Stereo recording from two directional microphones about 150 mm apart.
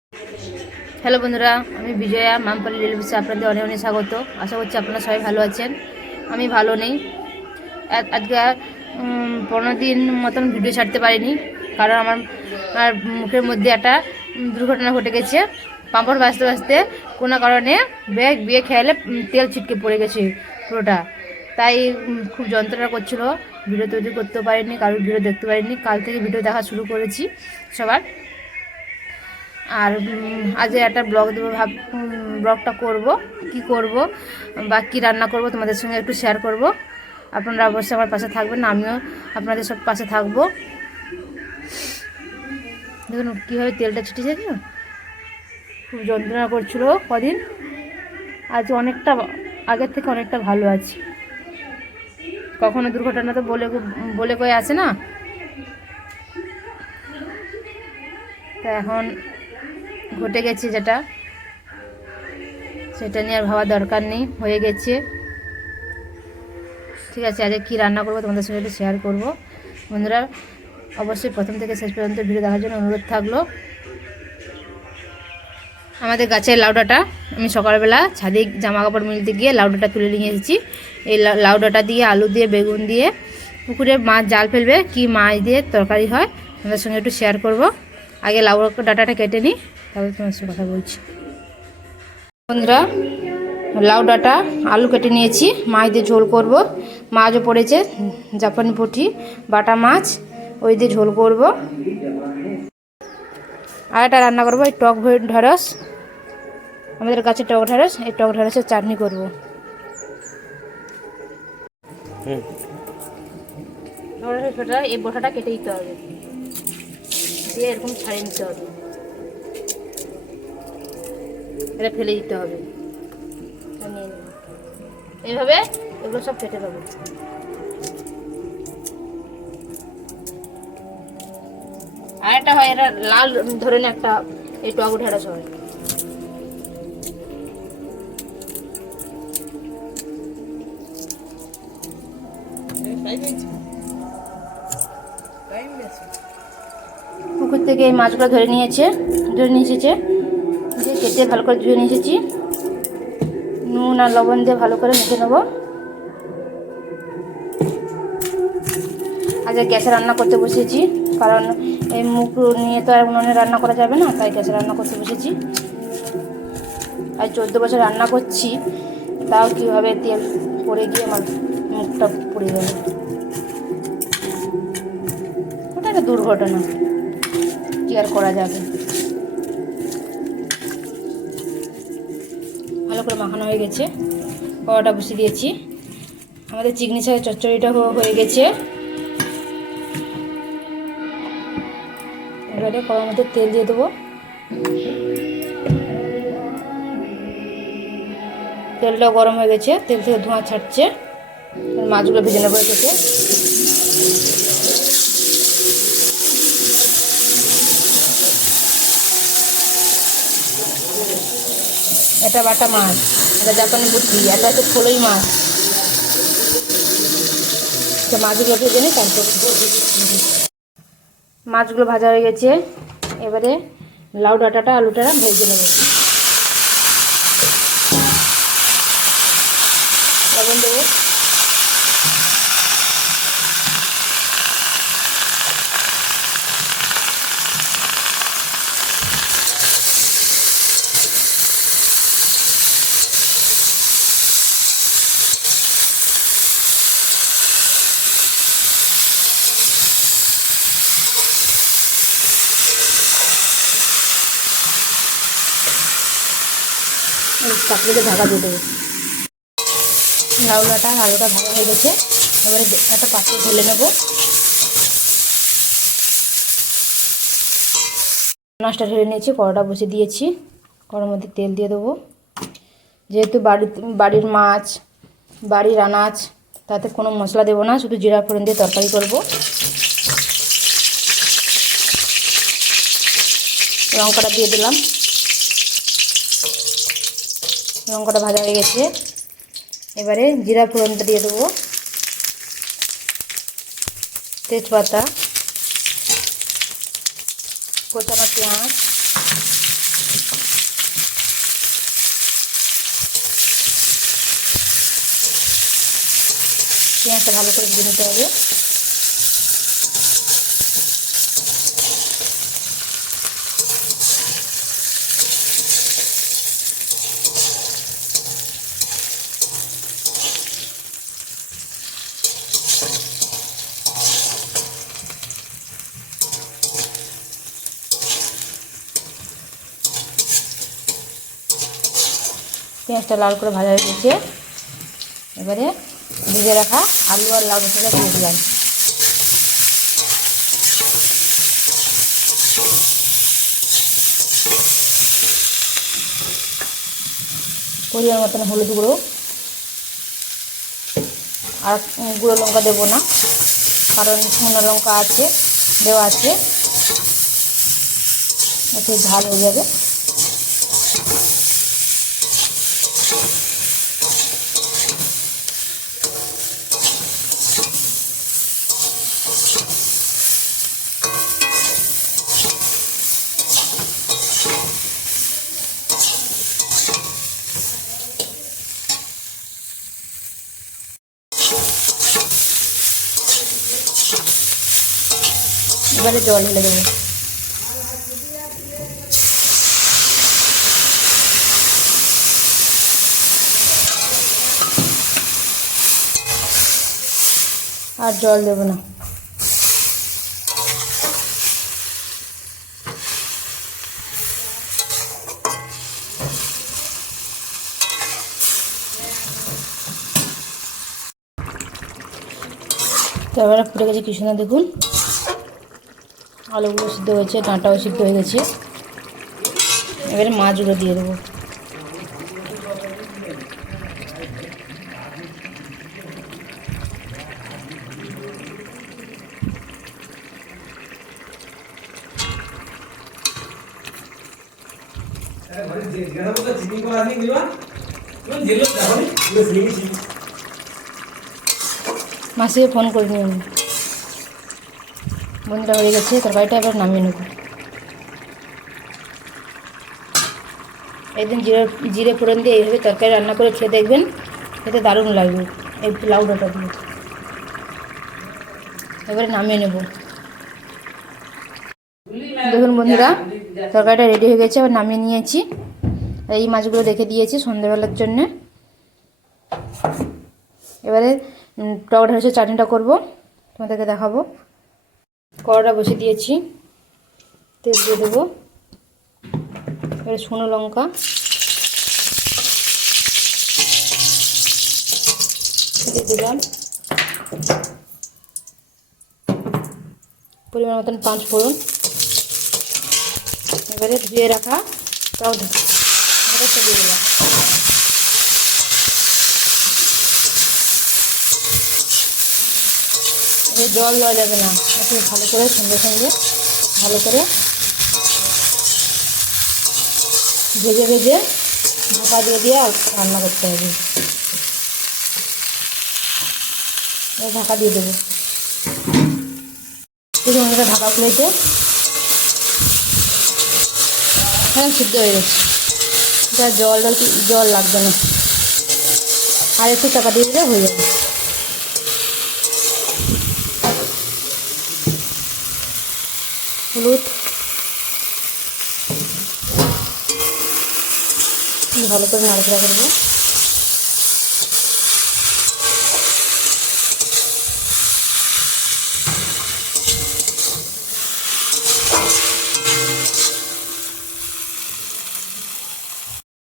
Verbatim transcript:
Hello বন্ধুরা, আমি বিজয়া মামপাল্লি রেলভিসে আপনাদের অনেক অনেক স্বাগত। আশা করছি আপনারা সবাই ভালো আছেন। আমি ভালো নেই, আজকে পনেরো দিন মতন ভিডিও ছাড়তে পারিনি, কারণ আমার মুখের মধ্যে একটা দুর্ঘটনা ঘটে গেছে। পাঁপড় ভাজতে ভাজতে কোনো কারণে ব্যাগ বিয়ে খেয়ালে তেল ছিটকে পড়ে গেছে পুরোটা, তাই খুব যন্ত্রণা করছিল। ভিডিও তৈরি করতে পারিনি, কারোর ভিডিও দেখতে পারিনি। কাল থেকে ভিডিও দেখা শুরু করেছি সবার। আর আজ একটা ব্লগ দেবো, ভাব ব্লগটা করব, কি করব বা কী রান্না করব তোমাদের সঙ্গে একটু শেয়ার করব। আপনারা অবশ্যই আমার পাশে থাকবেন, আমিও আপনাদের সব পাশে থাকবো। দেখুন কীভাবে তেলটা ছিটেছে, কি খুব যন্ত্রণা করছিল কদিন। আজ অনেকটা আগের থেকে অনেকটা ভালো আছি। কখনো দুর্ঘটনা তো বলে বলে কয়ে আসে না, তা এখন ঘটে গেছে যেটা, সেটা নিয়ে আর ভাবা দরকার নেই, হয়ে গেছে। ঠিক আছে, আজকে কী রান্না করবো তোমাদের সঙ্গে একটু শেয়ার করবো। বন্ধুরা অবশ্যই প্রথম থেকে শেষ পর্যন্ত ভিডিও দেখার জন্য অনুরোধ থাকলো। আমাদের গাছের লাউডাটা আমি সকালবেলা ছাদে জামা কাপড় মিলতে গিয়ে লাউডাটা তুলে নিয়ে এসেছি। এই লাউডাটা দিয়ে আলু দিয়ে বেগুন দিয়ে পুকুরে মাছ জাল ফেলবে, কি মাছ দিয়ে তরকারি হয় তোমাদের সঙ্গে একটু শেয়ার করব। আগে লাউ ডাঁটাটা কেটে নিই, তারপরে তোমার সঙ্গে কথা বলছি। বন্ধুরা লাউ ডাঁটা আলু কেটে নিয়েছি, মাছ দিয়ে ঝোল করব। মাছও পড়েছে জাপানি পুঁটি বাটা মাছ, ওই দিয়ে ঝোল করব। আর একটা রান্না করবো এই টক ঢেঁড়স, আমাদের কাছে টক ঢেঁড়স, এই টক ঢেঁড়সের চাটনি করব। এই বোটাটা কেটে দিতে হবে, দিয়ে এরকম ছাড়িয়ে নিতে হবে, এটা ফেলে দিতে হবে। এইভাবে এগুলো সব কেটে দেবো। আর একটা হয় এটা লাল ধরনের একটা এই টক ঢেঁড়স হয়। পুকুর থেকে এই মাছগুলো ধরে নিয়েছে ধরে নিয়ে এসেছে, দিয়ে কেটে ভালো করে ধুয়ে নিয়ে এসেছি। নুন আর লবণ দিয়ে ভালো করে মেখে নেবো। আজকে গ্যাসে রান্না করতে বসেছি, কারণ এই মুখ নিয়ে তো আর উনুনে রান্না করা যাবে না, তাই গ্যাসে রান্না করতে বসেছি। আর চোদ্দো বছর রান্না করছি, তাও কীভাবে তেল পড়ে গিয়ে আমার মুখটা পড়ে গেল। ওটা একটা দুর্ঘটনা, কি আর করা যাবে। ভালো করে মাখানো হয়ে গেছে, কড়াটা বসিয়ে দিয়েছি। আমাদের চিকনি শাকের চচ্চড়িটা হয়ে গেছে। এবারে কড়ার মধ্যে তেল দিয়ে দেবো। তেলটাও গরম হয়ে গেছে, তেল থেকে ধোঁয়া ছাড়ছে। মাছগুলো ভেজে নেবো থেকে। এটা বাটা মাছ, এটা জাপানি পুঁটি, এটা হচ্ছে ফলই মাছ। মাছগুলো ভেজে নিই, তারপর মাছগুলো ভাজা হয়ে গেছে। এবারে লাউ ডাঁটাটা আলুটা ভেজে নেব। লবণ দেবো, চাকরিতে ঢাকা দিয়ে দেবো। লাউ ডাঁটা আলুটা ভাজা হয়ে গেছে, এবারে একটা পাত্রে ঢেলে নেবো। মাছটা ঢেলে নিয়েছি, কড়াটা বসিয়ে দিয়েছি। কড়ার মধ্যে তেল দিয়ে দেবো। যেহেতু বাড়ির বাড়ির মাছ, বাড়ির আনাজ, তাতে কোনো মশলা দেবো না, শুধু জিরা ফোড়ন দিয়ে তরকারি করবো। লঙ্কাটা দিয়ে দিলাম, লঙ্কাটা ভাজা হয়ে গেছে। এবারে জিরা ফোড়নটা দিয়ে দেবো, তেজপাতা, কোচানো পেঁয়াজ, পেঁয়াজটা ভালো করে ভেজে নিতে হবে। পেঁয়াজটা লাল করে ভাজা হয়ে গেছে, এবারে ভিজে রাখা আলু আর লাউ ডাঁটাটা দিয়ে দিলাম। পরিমাণ মতন হলুদ গুঁড়ো, আর গুঁড়ো লঙ্কা দেবো না, কারণ শুকনো লঙ্কা আছে দেওয়া আছে, একটু ঝাল হয়ে যাবে। এবারে জল ঢেলে দেবো। আর জল দেবো না। তো এবারে ফুটে গেছে কি সুন্দর, দেখুন আলুগুলো সিদ্ধ হয়েছে, ডাঁটাও সিদ্ধ হয়ে গেছে। এবারে মাছগুলো দিয়ে দেবো। মাসিকে ফোন করিনি আমি, বন্ধুরা হয়ে গেছে, তরকারিটা এবার নামিয়ে নেব। একদিন জিরে জিরে ফোড়ন দিয়ে এইভাবে তরকারি রান্না করে খেয়ে দেখবেন, খেতে দারুণ লাগবে এই লাউ ডাঁটা দিয়ে। এবারে নামিয়ে নেব। দেখুন বন্ধুরা তরকারিটা রেডি হয়ে গেছে, এবার নামিয়ে নিয়েছি। এই মাছগুলো রেখে দিয়েছি সন্ধ্যাবেলার জন্যে। এবারে টক ঢেঁড়সের চাটনিটা করব, তোমাদেরকে দেখাবো। কড়াটা বসে দিয়েছি, তেল দিয়ে দেবো। এবারে শুকনো লঙ্কা, দিয়ে দিলাম পরিমাণ মতন পাঁচ ফোড়ন। এবারে ধুয়ে রাখা টক ঢেঁড়সটা দিয়ে দিলাম। জল দেওয়া যাবে না, একটু ভালো করে সঙ্গে সঙ্গে ভালো করে ভেজে ভেজে ঢাকা দিয়ে দিয়ে রান্না করতে হবে। ঢাকা দিয়ে দেবো। দেখুন আমরা ঢাকা প্লেটে হ্যাঁ সিদ্ধ হয়ে গেছে, যা জল জল লাগবে না, আর একটু চাপা দিয়ে দিলে হয়ে যাবে। হলুদ ভালো করে নাড়াচাড়া করবো।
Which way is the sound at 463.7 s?
25° right (ahead or behind).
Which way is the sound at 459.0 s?
30° right (ahead or behind).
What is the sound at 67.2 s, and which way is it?
A woman's voice, 5° left (ahead or behind).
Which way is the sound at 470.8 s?
25° right (ahead or behind).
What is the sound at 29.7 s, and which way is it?
Speech, centre (ahead or behind).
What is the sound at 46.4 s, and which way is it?
A woman's voice, 10° right (ahead or behind).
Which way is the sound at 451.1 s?
45° right (ahead or behind).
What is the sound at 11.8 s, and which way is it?
Speech, 10° right (ahead or behind).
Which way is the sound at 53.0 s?
Centre (ahead or behind).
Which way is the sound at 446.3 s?
35° right (ahead or behind).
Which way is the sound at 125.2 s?
10° right (ahead or behind).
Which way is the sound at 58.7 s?
Centre (ahead or behind).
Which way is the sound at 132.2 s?
40° right (ahead or behind).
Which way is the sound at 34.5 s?
Centre (ahead or behind).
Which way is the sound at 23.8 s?
Centre (ahead or behind).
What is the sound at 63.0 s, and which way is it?
A woman's voice, centre (ahead or behind).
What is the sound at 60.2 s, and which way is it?
A woman's voice, centre (ahead or behind).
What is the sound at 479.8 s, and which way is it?
Speech, 45° right (ahead or behind).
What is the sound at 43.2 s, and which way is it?
Speech, 5° left (ahead or behind).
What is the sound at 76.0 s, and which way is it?
A woman's voice, centre (ahead or behind).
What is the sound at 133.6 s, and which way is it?
A woman's voice, 25° right (ahead or behind).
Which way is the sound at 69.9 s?
Centre (ahead or behind).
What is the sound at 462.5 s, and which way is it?
A woman's voice, 20° right (ahead or behind).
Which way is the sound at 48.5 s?
10° right (ahead or behind).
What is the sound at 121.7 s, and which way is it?
A woman's voice, 10° right (ahead or behind).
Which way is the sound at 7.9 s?
Centre (ahead or behind).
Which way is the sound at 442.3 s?
35° right (ahead or behind).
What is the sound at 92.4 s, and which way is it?
Speech, centre (ahead or behind).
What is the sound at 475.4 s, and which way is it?
Speech, 40° right (ahead or behind).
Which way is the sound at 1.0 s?
Centre (ahead or behind).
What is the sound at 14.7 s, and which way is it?
A woman's voice, centre (ahead or behind).